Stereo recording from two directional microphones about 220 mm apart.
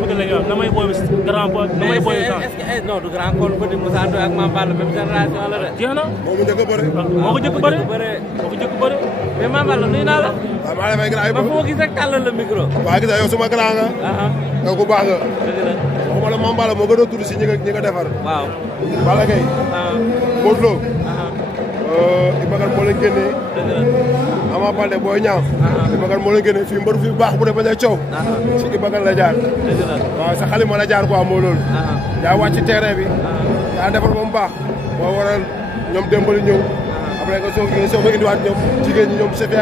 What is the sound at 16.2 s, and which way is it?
A man's voice, 5° right (ahead or behind).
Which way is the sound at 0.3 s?
5° left (ahead or behind).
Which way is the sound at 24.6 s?
5° right (ahead or behind).